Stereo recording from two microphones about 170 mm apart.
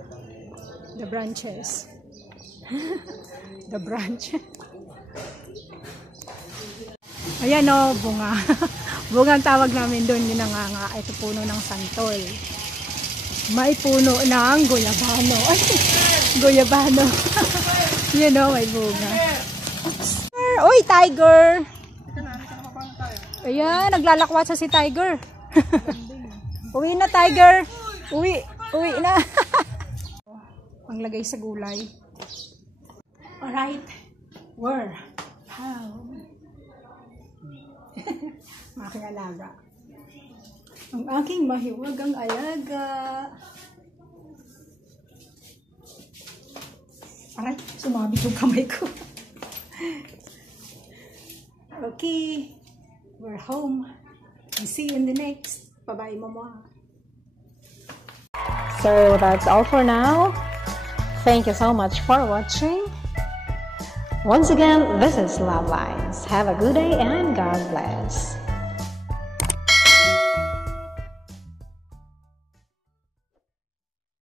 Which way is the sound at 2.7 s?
25° right (ahead or behind).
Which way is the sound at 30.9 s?
15° right (ahead or behind).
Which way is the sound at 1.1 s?
20° right (ahead or behind).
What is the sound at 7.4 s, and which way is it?
Speech, centre (ahead or behind).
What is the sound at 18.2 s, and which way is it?
Speech, centre (ahead or behind).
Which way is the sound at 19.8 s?
25° left (ahead or behind).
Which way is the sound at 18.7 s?
5° right (ahead or behind).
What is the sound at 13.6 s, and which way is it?
Speech, centre (ahead or behind).